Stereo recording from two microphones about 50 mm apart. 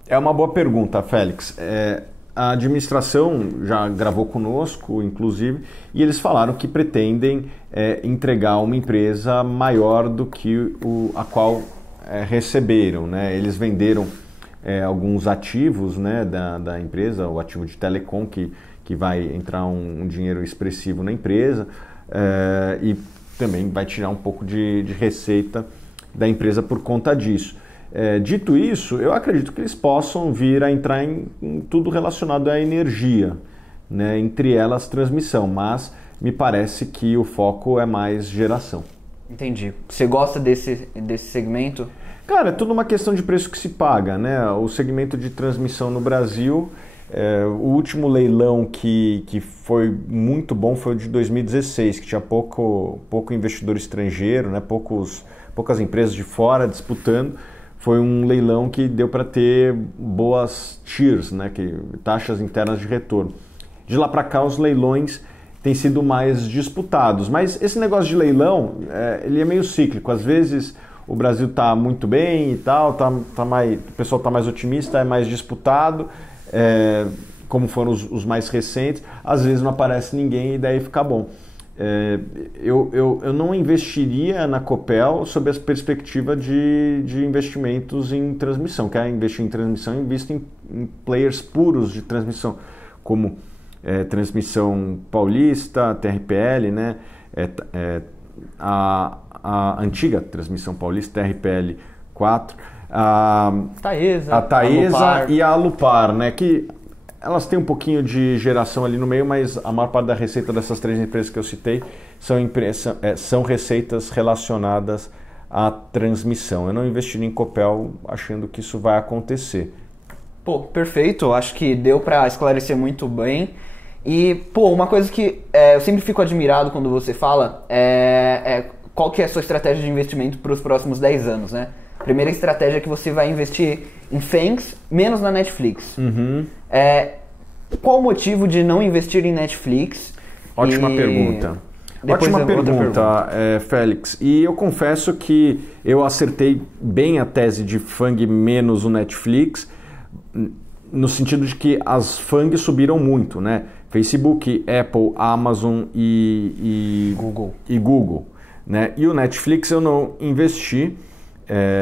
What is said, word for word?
É uma boa pergunta, Félix. É, a administração já gravou conosco, inclusive, e eles falaram que pretendem é, entregar uma empresa maior do que o, a qual é, receberam, né? Eles venderam é, alguns ativos, né, da, da empresa, o ativo de telecom, que, que vai entrar um, um dinheiro expressivo na empresa é, e também vai tirar um pouco de, de receita da empresa por conta disso. É, dito isso, eu acredito que eles possam vir a entrar em, em tudo relacionado à energia, né? Entre elas transmissão, mas me parece que o foco é mais geração. Entendi. Você gosta desse, desse segmento? Cara, é tudo uma questão de preço que se paga, né? O segmento de transmissão no Brasil, é, o último leilão que, que foi muito bom foi o de dois mil e dezesseis, que tinha pouco, pouco investidor estrangeiro, né? Poucos, poucas empresas de fora disputando. Foi um leilão que deu para ter boas tiers, né, que, taxas internas de retorno. De lá para cá, os leilões têm sido mais disputados. Mas esse negócio de leilão, é, ele é meio cíclico. Às vezes o Brasil está muito bem e tal, tá, tá mais, o pessoal está mais otimista, é mais disputado, é, como foram os, os mais recentes. Às vezes não aparece ninguém e daí fica bom. É, eu, eu, eu não investiria na Copel sob a perspectiva de, de investimentos em transmissão. Quer investir em transmissão, invista em, em players puros de transmissão, como é, Transmissão Paulista, T R P L, né? é, é, a, a antiga Transmissão Paulista, T R P L quatro, a Taesa, a Taesa a e a Alupar, né? Que elas têm um pouquinho de geração ali no meio, mas a maior parte da receita dessas três empresas que eu citei são, empresa, é, são receitas relacionadas à transmissão. Eu não investiria em Copel achando que isso vai acontecer. Pô, perfeito. Acho que deu para esclarecer muito bem. E, pô, uma coisa que é, eu sempre fico admirado quando você fala é, é qual que é a sua estratégia de investimento para os próximos dez anos, né? Primeira estratégia é que você vai investir em F A N Gs, menos na Netflix. Uhum. É, qual o motivo de não investir em Netflix? Ótima e... pergunta. Depois Ótima pergunta, pergunta. É, Félix. E eu confesso que eu acertei bem a tese de F A N G menos o Netflix, no sentido de que as F A N Gs subiram muito, né? Facebook, Apple, Amazon e, e Google. E Google, né? E o Netflix eu não investi. É,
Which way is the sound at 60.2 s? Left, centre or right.
Right.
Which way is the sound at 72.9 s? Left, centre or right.
Centre.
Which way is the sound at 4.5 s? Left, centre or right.
Right.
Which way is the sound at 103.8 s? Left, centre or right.
Left.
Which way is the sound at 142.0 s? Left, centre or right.
Left.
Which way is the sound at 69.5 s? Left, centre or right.
Right.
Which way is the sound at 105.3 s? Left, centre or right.
Right.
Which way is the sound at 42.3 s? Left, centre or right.
Centre.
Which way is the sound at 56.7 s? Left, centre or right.
Right.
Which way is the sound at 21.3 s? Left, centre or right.
Right.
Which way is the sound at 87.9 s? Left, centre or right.
Right.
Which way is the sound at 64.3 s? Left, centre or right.
Right.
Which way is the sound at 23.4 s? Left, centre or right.
Centre.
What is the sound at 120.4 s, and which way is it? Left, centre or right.
Speech, left.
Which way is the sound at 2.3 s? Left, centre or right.
Centre.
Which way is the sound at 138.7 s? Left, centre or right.
Left.